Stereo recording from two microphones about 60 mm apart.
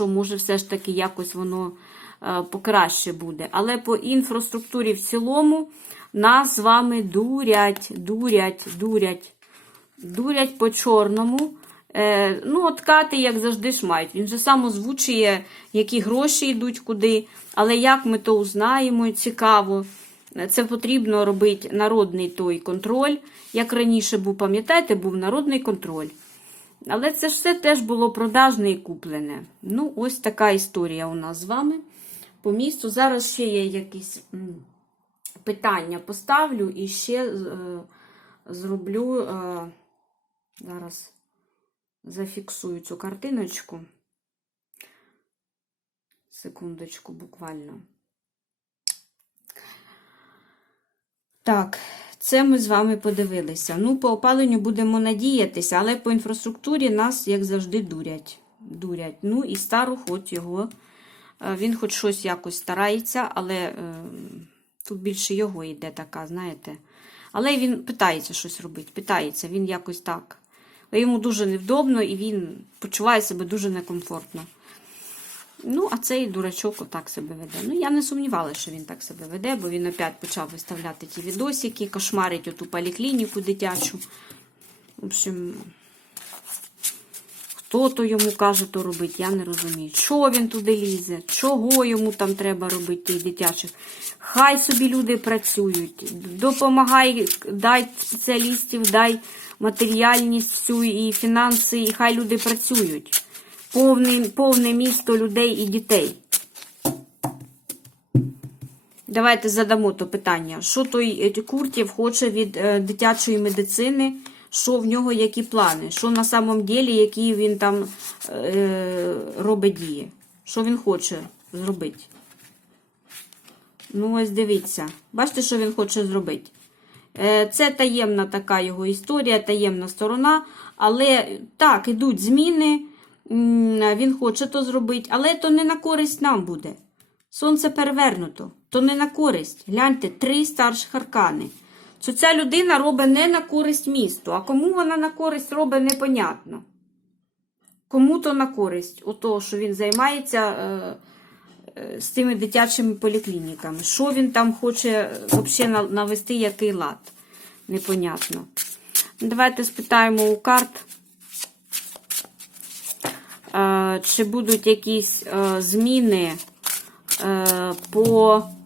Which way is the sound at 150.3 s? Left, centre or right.
Right.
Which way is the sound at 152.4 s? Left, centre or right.
Left.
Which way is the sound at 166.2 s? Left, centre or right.
Centre.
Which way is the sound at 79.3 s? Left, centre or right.
Centre.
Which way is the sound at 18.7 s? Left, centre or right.
Right.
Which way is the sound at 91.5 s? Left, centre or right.
Centre.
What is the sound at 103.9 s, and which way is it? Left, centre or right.
Speech, right.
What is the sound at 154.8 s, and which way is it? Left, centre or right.
Speech, left.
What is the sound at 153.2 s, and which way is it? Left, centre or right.
Speech, left.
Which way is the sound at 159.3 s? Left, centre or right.
Right.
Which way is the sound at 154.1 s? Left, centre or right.
Left.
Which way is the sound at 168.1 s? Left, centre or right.
Right.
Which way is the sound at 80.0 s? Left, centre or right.
Centre.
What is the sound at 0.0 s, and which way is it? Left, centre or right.
Speech, right.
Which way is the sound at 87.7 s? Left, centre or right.
Right.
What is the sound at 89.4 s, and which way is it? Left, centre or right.
Speech, right.